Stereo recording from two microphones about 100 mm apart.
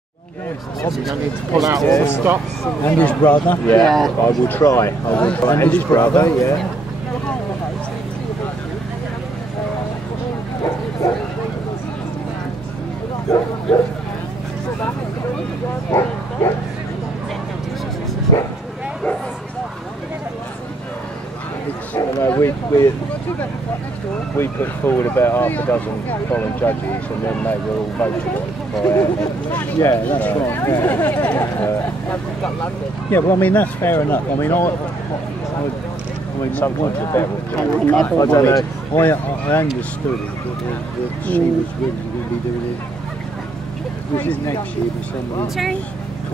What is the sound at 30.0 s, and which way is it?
Speech, 15° left (ahead or behind).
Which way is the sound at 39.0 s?
20° left (ahead or behind).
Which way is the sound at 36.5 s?
20° left (ahead or behind).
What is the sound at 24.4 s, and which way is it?
Speech, 20° left (ahead or behind).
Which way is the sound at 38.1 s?
35° left (ahead or behind).